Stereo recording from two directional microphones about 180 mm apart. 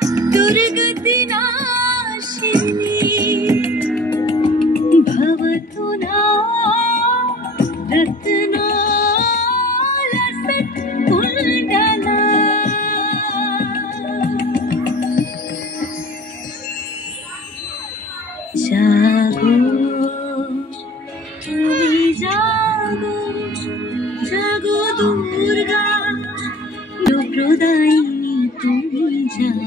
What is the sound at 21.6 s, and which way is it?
Child singing, 45° right (ahead or behind).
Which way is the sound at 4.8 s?
45° left (ahead or behind).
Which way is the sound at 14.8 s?
50° left (ahead or behind).